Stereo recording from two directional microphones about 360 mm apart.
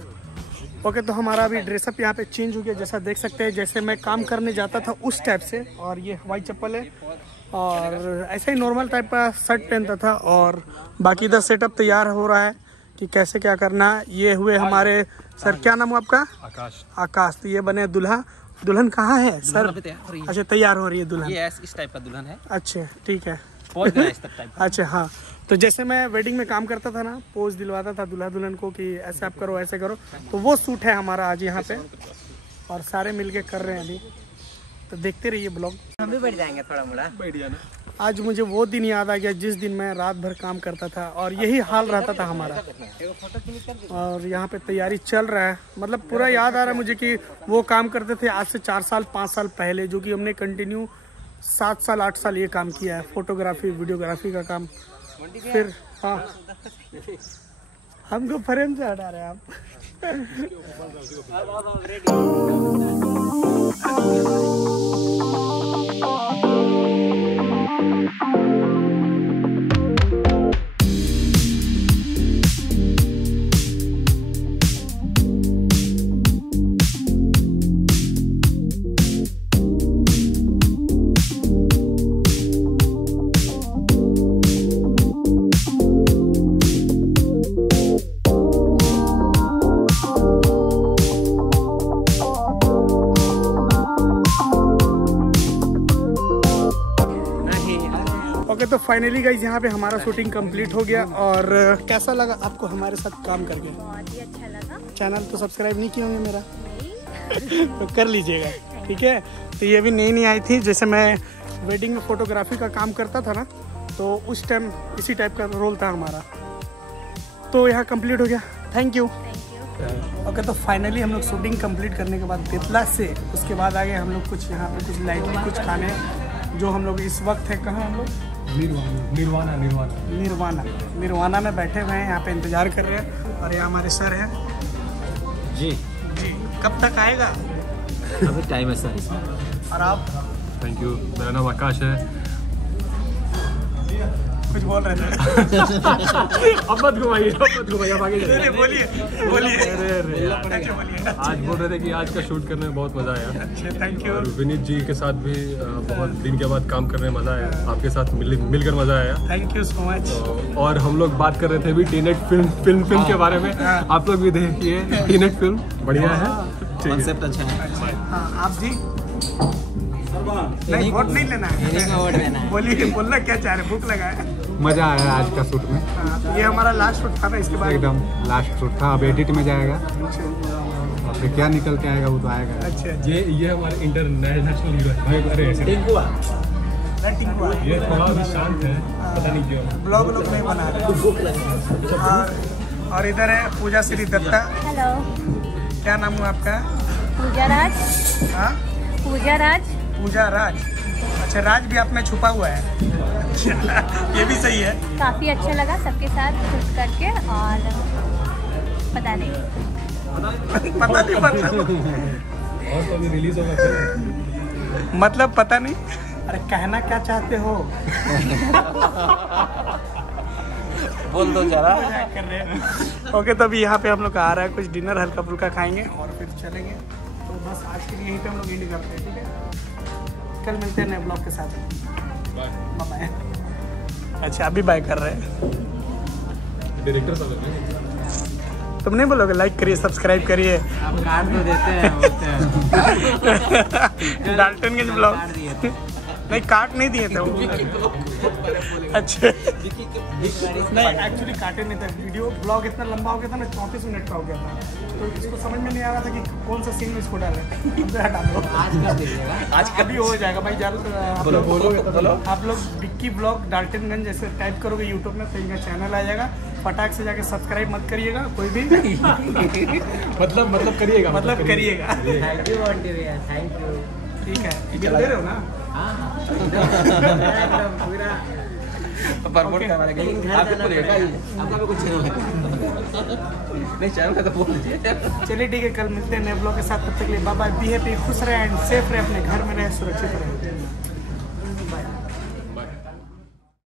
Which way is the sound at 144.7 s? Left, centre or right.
Centre.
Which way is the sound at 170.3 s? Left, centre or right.
Centre.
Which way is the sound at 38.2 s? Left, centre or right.
Centre.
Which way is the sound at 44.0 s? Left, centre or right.
Centre.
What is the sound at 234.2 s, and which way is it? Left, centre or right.
Speech, centre.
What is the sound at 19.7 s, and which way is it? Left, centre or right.
Speech, centre.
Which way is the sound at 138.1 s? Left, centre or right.
Centre.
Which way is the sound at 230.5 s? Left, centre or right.
Centre.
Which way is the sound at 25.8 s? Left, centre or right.
Centre.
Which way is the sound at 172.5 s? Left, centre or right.
Centre.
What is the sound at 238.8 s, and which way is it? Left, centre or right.
Speech, centre.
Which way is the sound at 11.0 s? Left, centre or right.
Centre.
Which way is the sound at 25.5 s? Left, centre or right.
Right.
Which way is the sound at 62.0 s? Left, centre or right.
Centre.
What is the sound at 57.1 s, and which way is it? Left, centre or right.
Speech, centre.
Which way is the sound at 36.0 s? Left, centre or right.
Right.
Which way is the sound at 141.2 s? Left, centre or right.
Centre.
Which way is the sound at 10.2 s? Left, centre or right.
Right.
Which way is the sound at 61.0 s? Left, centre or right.
Right.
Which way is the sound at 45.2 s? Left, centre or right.
Centre.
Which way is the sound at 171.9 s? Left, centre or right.
Centre.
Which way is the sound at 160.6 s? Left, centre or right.
Centre.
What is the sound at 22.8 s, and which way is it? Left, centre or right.
Speech, centre.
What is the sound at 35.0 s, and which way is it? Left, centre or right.
Speech, centre.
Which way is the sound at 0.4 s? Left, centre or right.
Centre.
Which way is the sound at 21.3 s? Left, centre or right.
Centre.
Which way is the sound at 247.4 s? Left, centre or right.
Right.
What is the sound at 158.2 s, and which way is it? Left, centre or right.
Speech, centre.